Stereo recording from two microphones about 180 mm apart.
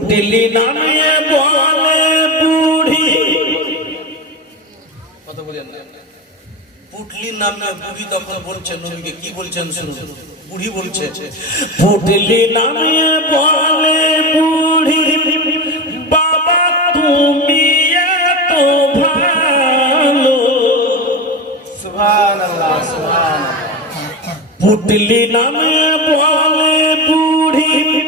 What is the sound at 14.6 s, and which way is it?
Chant, 45° left (ahead or behind).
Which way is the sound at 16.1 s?
50° left (ahead or behind).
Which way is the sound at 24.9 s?
50° left (ahead or behind).